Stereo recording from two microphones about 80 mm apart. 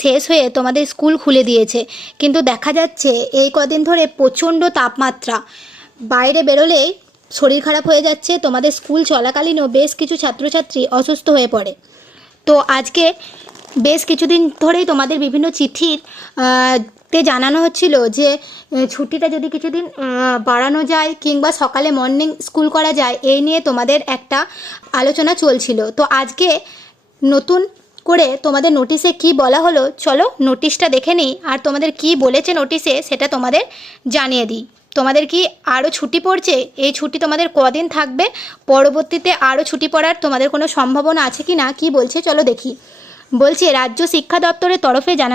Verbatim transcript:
শেষ হয়ে তোমাদের স্কুল খুলে দিয়েছে, কিন্তু দেখা যাচ্ছে এই কদিন ধরে প্রচণ্ড তাপমাত্রা, বাইরে বেরোলেই শরীর খারাপ হয়ে যাচ্ছে। তোমাদের স্কুল চলাকালীনও বেশ কিছু ছাত্রছাত্রী অসুস্থ হয়ে পড়ে। তো আজকে বেশ কিছুদিন ধরেই তোমাদের বিভিন্ন চিঠির তে জানানো হচ্ছিল যে ছুটিটা যদি কিছুদিন বাড়ানো যায় কিংবা সকালে মর্নিং স্কুল করা যায়, এই নিয়ে তোমাদের একটা আলোচনা চলছিল। তো আজকে নতুন করে তোমাদের নোটিশে কি বলা হলো, চলো নোটিশটা দেখে নিই, আর তোমাদের কি বলেছে নোটিশে সেটা তোমাদের জানিয়ে দিই। তোমাদের কি আরও ছুটি পড়ছে, এই ছুটি তোমাদের কদিন থাকবে, পরবর্তীতে আরও ছুটি পড়ার তোমাদের কোনো সম্ভাবনা আছে কি না, কি বলছে চলো দেখি। বলছে রাজ্য শিক্ষা দপ্তরের তরফে জানা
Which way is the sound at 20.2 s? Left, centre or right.
Left.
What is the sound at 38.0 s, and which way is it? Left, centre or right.
A woman's voice, centre.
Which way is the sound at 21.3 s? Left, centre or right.
Left.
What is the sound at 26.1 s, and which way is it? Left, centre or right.
A woman's voice, left.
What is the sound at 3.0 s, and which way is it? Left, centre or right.
A woman's voice, right.